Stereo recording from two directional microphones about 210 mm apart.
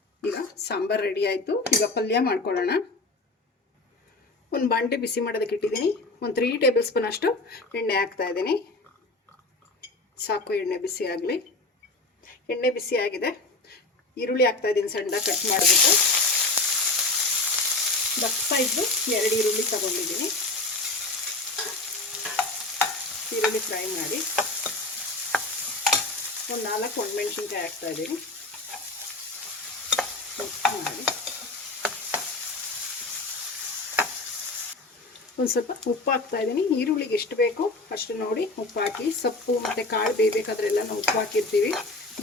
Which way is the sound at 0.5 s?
50° left (ahead or behind).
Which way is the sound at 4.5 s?
45° left (ahead or behind).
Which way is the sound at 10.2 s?
50° left (ahead or behind).